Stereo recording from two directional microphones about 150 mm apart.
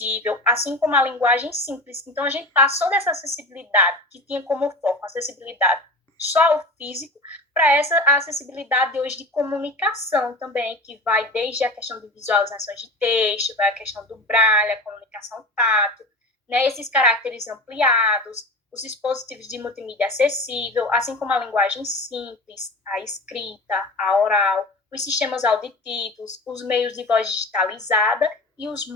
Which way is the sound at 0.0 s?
10° right (ahead or behind).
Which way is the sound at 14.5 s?
10° right (ahead or behind).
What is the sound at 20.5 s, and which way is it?
A woman's voice, 10° right (ahead or behind).